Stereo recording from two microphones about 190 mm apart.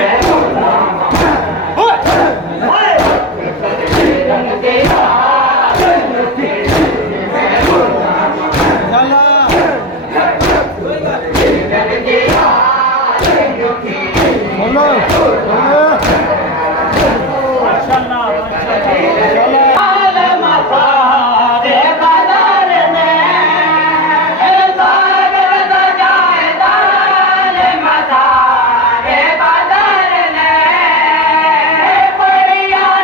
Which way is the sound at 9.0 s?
55° left (ahead or behind).